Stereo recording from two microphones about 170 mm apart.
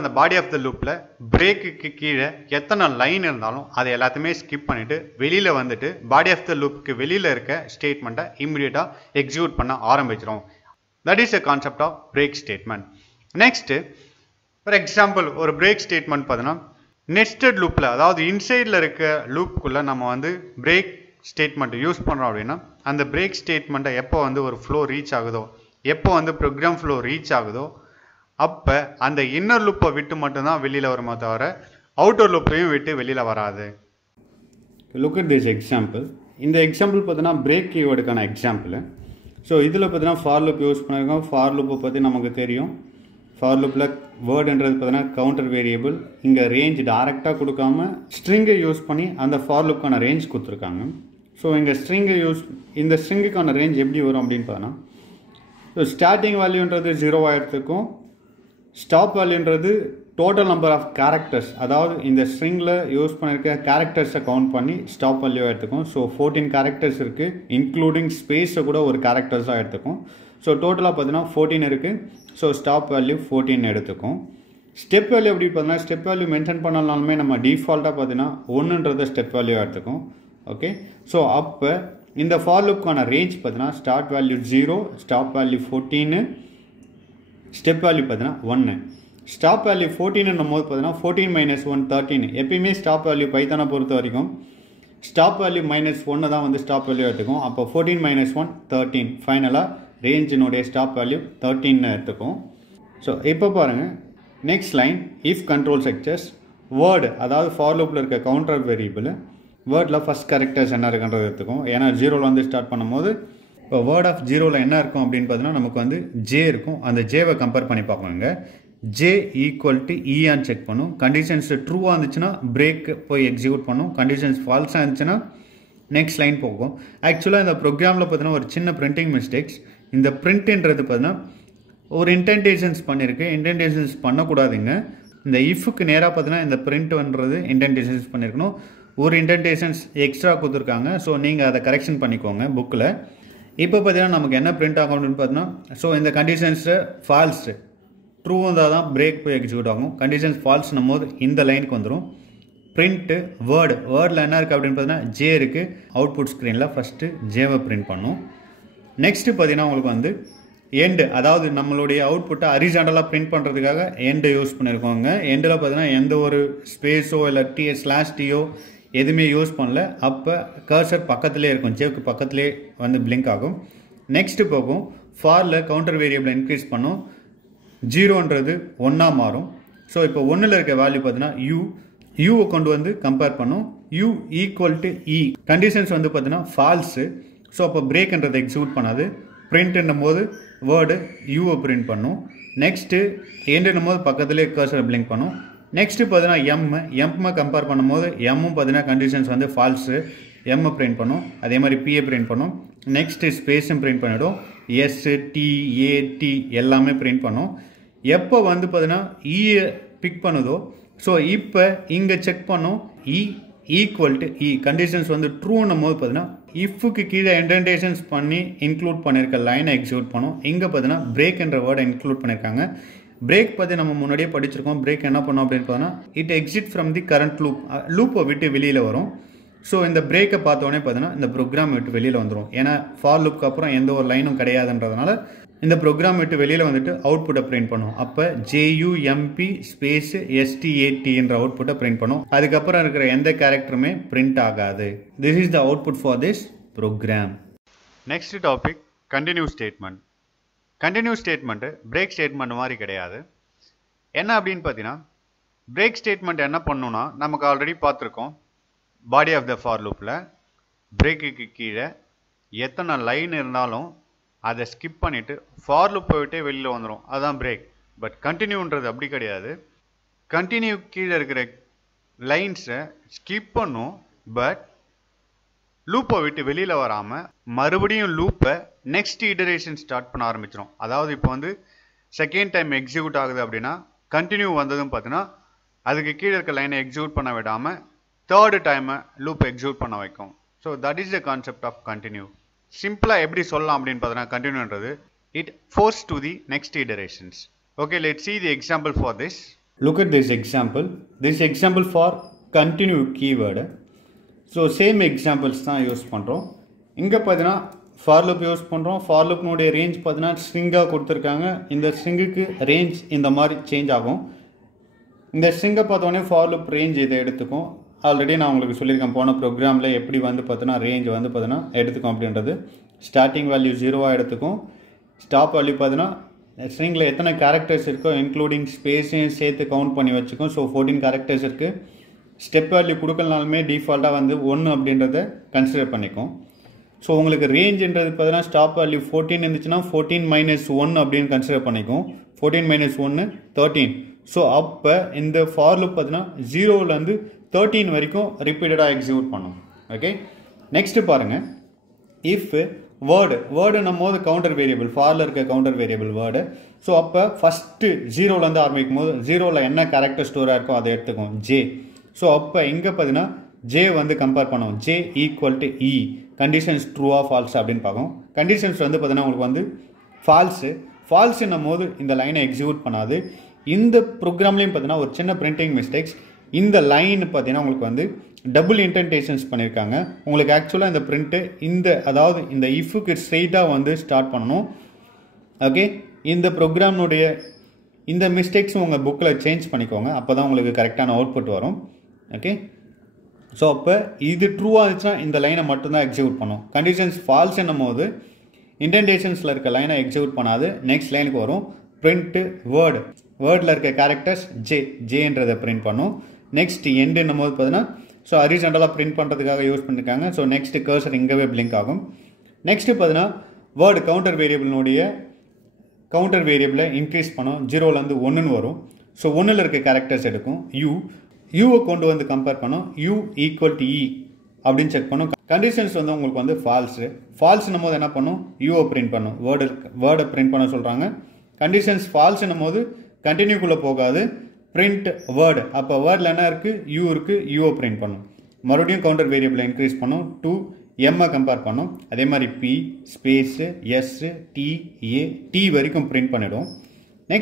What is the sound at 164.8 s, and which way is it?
Speech, 55° right (ahead or behind).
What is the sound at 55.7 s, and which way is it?
A man's voice, 40° right (ahead or behind).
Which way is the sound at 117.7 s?
65° right (ahead or behind).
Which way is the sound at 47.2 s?
40° right (ahead or behind).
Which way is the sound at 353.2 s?
40° right (ahead or behind).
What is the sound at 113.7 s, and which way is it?
A man's voice, 55° right (ahead or behind).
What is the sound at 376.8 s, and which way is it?
Speech, 45° right (ahead or behind).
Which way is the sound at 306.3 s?
35° right (ahead or behind).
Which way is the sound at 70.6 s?
40° right (ahead or behind).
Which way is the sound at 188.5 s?
60° right (ahead or behind).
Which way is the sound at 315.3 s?
35° right (ahead or behind).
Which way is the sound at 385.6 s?
45° right (ahead or behind).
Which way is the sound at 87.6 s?
40° right (ahead or behind).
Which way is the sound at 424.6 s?
45° right (ahead or behind).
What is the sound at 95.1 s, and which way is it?
A man's voice, 45° right (ahead or behind).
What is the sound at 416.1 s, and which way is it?
A man's voice, 45° right (ahead or behind).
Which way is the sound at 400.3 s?
45° right (ahead or behind).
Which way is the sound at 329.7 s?
40° right (ahead or behind).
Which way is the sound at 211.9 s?
65° right (ahead or behind).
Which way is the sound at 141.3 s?
60° right (ahead or behind).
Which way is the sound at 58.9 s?
40° right (ahead or behind).